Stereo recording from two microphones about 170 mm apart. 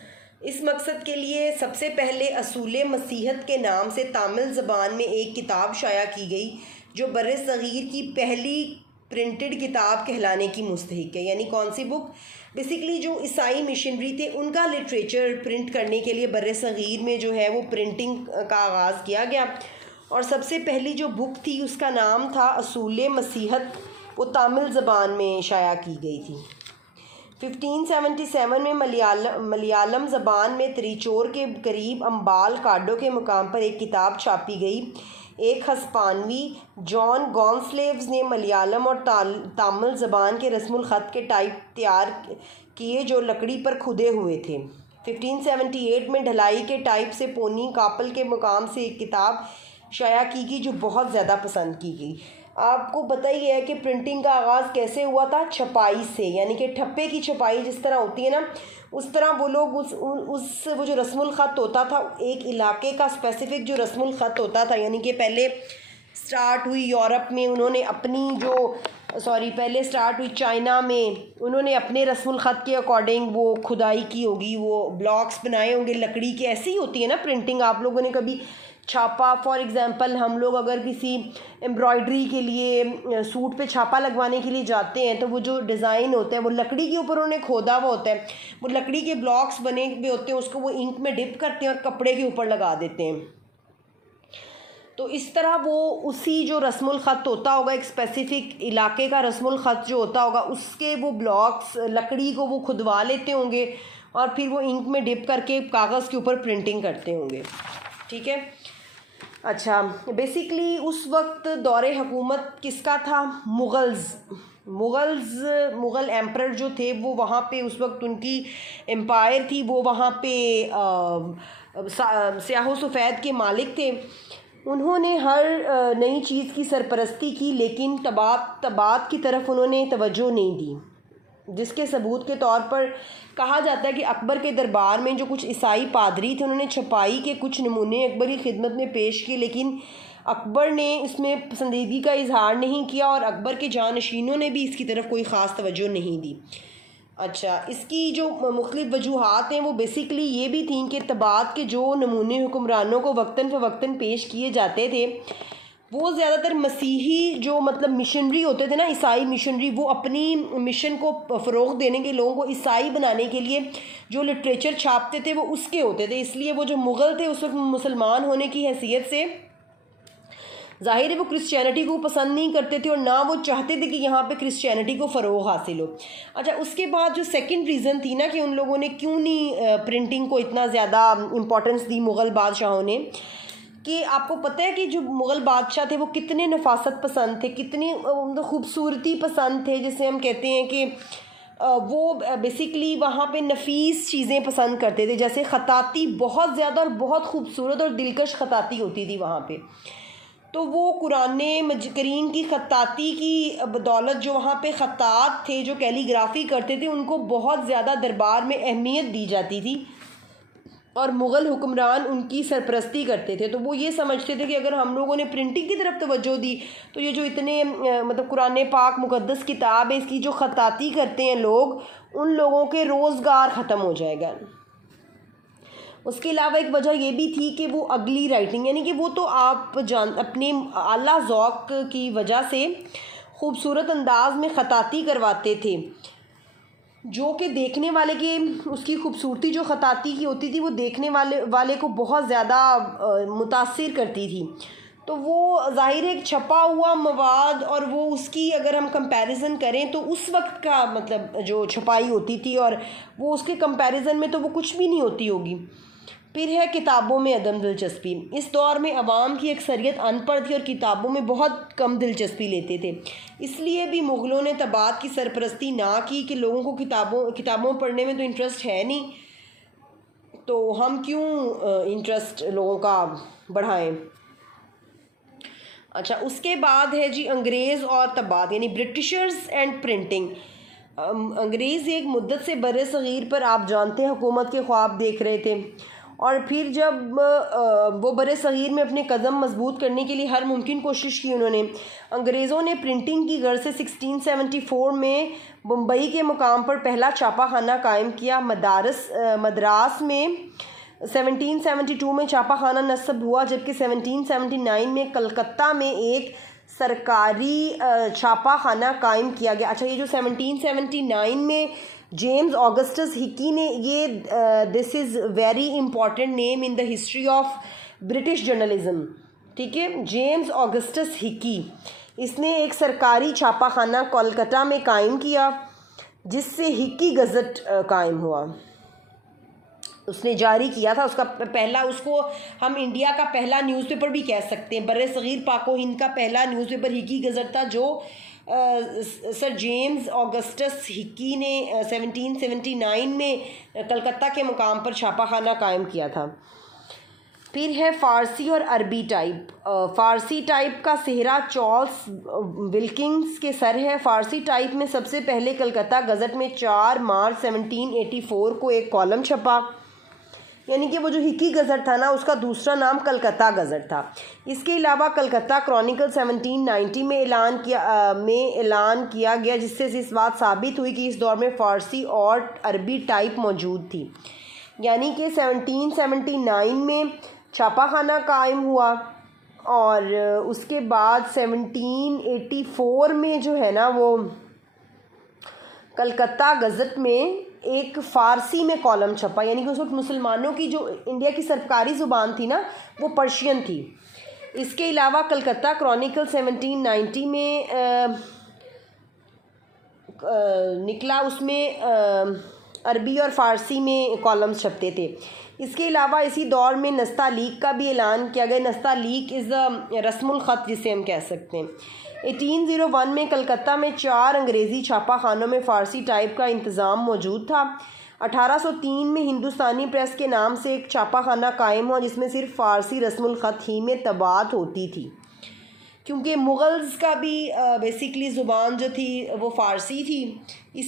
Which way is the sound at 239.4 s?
25° right (ahead or behind).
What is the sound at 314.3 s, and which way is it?
A woman's voice, 20° right (ahead or behind).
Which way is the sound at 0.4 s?
60° right (ahead or behind).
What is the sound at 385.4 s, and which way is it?
A woman's voice, 20° right (ahead or behind).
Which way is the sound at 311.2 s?
25° right (ahead or behind).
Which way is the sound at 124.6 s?
20° right (ahead or behind).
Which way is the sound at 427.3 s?
40° right (ahead or behind).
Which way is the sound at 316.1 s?
35° right (ahead or behind).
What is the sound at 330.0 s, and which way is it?
A woman's voice, 20° right (ahead or behind).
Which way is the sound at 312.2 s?
20° right (ahead or behind).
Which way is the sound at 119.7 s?
25° right (ahead or behind).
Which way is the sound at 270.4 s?
40° right (ahead or behind).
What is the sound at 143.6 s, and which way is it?
Speech, 35° right (ahead or behind).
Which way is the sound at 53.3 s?
50° right (ahead or behind).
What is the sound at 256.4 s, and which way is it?
A woman's voice, 30° right (ahead or behind).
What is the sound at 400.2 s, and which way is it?
A woman's voice, 30° right (ahead or behind).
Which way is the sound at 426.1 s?
25° right (ahead or behind).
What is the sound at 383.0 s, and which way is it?
Speech, 20° right (ahead or behind).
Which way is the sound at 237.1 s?
35° right (ahead or behind).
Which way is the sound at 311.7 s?
20° left (ahead or behind).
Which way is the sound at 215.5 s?
30° right (ahead or behind).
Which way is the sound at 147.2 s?
40° right (ahead or behind).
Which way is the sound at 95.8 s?
20° right (ahead or behind).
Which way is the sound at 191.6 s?
30° right (ahead or behind).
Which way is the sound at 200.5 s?
30° right (ahead or behind).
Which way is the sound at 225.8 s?
25° right (ahead or behind).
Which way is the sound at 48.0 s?
40° right (ahead or behind).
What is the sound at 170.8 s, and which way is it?
A woman's voice, 30° right (ahead or behind).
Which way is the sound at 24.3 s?
45° right (ahead or behind).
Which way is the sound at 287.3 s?
20° right (ahead or behind).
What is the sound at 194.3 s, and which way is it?
A woman's voice, 25° right (ahead or behind).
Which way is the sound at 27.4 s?
45° right (ahead or behind).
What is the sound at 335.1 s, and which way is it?
A woman's voice, 35° right (ahead or behind).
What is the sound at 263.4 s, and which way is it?
A woman's voice, 35° right (ahead or behind).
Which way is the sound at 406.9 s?
20° right (ahead or behind).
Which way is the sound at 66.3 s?
60° right (ahead or behind).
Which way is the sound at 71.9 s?
25° right (ahead or behind).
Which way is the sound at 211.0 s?
25° right (ahead or behind).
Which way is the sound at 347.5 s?
25° right (ahead or behind).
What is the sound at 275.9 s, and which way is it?
A woman's voice, 35° right (ahead or behind).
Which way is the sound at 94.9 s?
35° right (ahead or behind).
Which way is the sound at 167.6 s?
30° right (ahead or behind).